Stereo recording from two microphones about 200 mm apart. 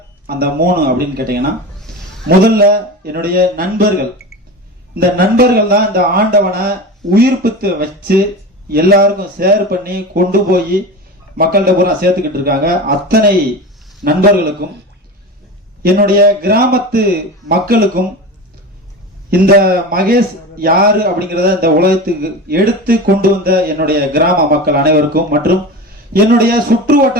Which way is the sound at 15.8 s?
50° right (ahead or behind).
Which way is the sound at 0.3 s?
50° right (ahead or behind).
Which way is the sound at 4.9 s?
50° right (ahead or behind).